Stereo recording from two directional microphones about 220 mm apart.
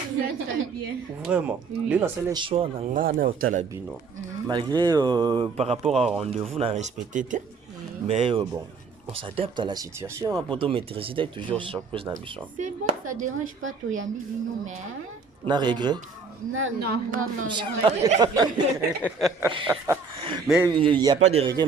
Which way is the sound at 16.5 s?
65° right (ahead or behind).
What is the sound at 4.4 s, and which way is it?
Speech, 20° right (ahead or behind).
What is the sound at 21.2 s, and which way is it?
Speech, 30° right (ahead or behind).